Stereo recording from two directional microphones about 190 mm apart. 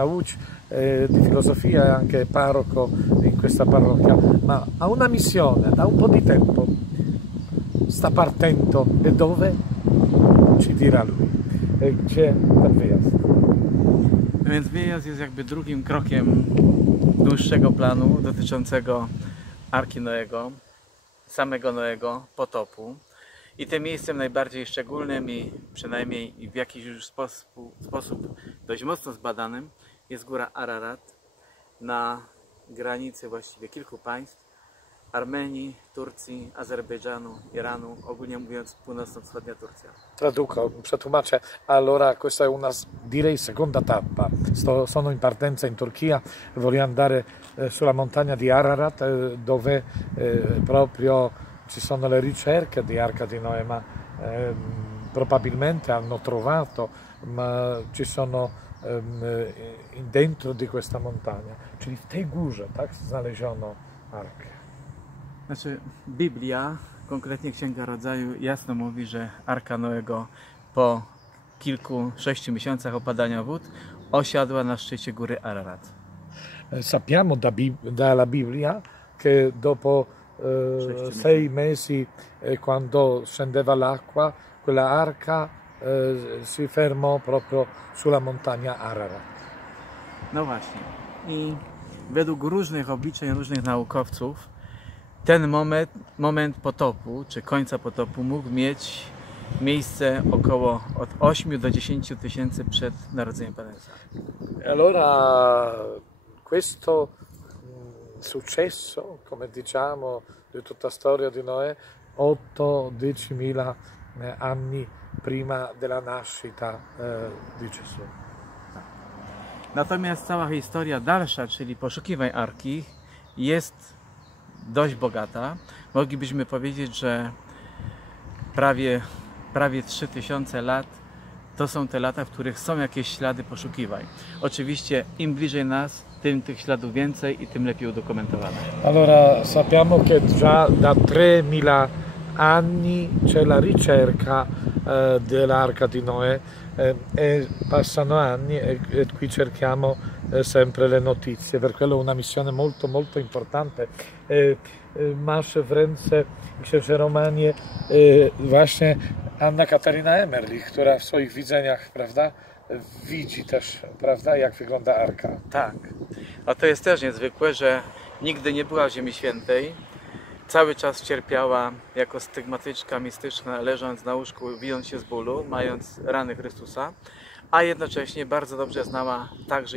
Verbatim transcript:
Auc eh, di filosofia, è anche parroco in questa parrocchia, ma ha una missione, da un po' di tempo sta partendo, e dove? Ci dirà lui. E gdzie ten wyjazd? Więc wyjazd jest jakby drugim krokiem dłuższego planu dotyczącego Arki Noego, samego Noego, potopu. I tym miejscem najbardziej szczególnym i przynajmniej w jakiś już sposób, sposób dość mocno zbadanym jest góra Ararat na granicy właściwie kilku państw: Armenii, Turcji, Azerbejdżanu, Iranu, ogólnie mówiąc północno-wschodnia Turcja. Traduco, przetłumaczę. Allora questa è una, direi, seconda tappa. Sto, sono in partenza in Turchia, voglio andare eh, sulla montagna di Ararat eh, dove eh, proprio ci sono le ricerche di Arca di Noè, ma eh, probabilmente hanno trovato, ma ci sono eh, dentro di questa montagna, czyli w tej górze, tak, znaleziono Arkę. Znaczy, Biblia, konkretnie Księga Rodzaju, jasno mówi, że Arka Noego po kilku, sześciu miesiącach opadania wód osiadła na szczycie góry Ararat. Sappiamo da, dalla Biblia che dopo eh, sei mesi, eh, quando scendeva l'acqua, quella arca eh, si fermò proprio sulla montagna Ararat. No właśnie. I według różnych obliczeń, różnych naukowców, ten moment, moment potopu, czy końca potopu, mógł mieć miejsce około od ośmiu do dziesięciu tysięcy przed narodzeniem Pana Jezusa. Allora questo successo, come diciamo, di tutta storia di Noè, otto diecimila anni prima della nascita di Gesù. Natomiast cała historia dalsza, czyli poszukiwań Arki, jest dość bogata. Moglibyśmy powiedzieć, że prawie, prawie trzy tysiące lat to są te lata, w których są jakieś ślady poszukiwań. Oczywiście im bliżej nas, tym tych śladów więcej i tym lepiej udokumentowane. Allora sappiamo che già da tremila anni c'è la ricerca eh, dell'Arca di Noè eh, e passano anni e, e qui cerchiamo eh, sempre le notizie, per quello una missione molto molto importante. Eh, eh, masz w ręce, księże Romanie, eh, właśnie Anna Katarina Emmerlich, która w swoich widzeniach, prawda, widzi też, prawda, jak wygląda Arka. Tak. A to jest też niezwykłe, że nigdy nie była w Ziemi Świętej. Cały czas cierpiała jako stygmatyczka mistyczna, leżąc na łóżku, wijąc się z bólu, mając rany Chrystusa, a jednocześnie bardzo dobrze znała także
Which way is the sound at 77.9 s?
20° left (ahead or behind).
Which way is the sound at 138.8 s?
50° left (ahead or behind).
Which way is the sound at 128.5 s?
Centre (ahead or behind).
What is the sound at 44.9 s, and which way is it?
Speech, 15° left (ahead or behind).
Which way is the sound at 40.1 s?
15° left (ahead or behind).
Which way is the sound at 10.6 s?
15° left (ahead or behind).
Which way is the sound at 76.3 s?
50° left (ahead or behind).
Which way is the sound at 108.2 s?
15° left (ahead or behind).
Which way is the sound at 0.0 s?
15° left (ahead or behind).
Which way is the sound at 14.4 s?
10° right (ahead or behind).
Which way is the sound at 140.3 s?
10° left (ahead or behind).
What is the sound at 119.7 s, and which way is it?
Speech, 15° right (ahead or behind).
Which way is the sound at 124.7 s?
Centre (ahead or behind).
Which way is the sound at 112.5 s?
15° left (ahead or behind).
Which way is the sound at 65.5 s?
15° right (ahead or behind).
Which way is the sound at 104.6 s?
50° left (ahead or behind).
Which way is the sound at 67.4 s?
15° right (ahead or behind).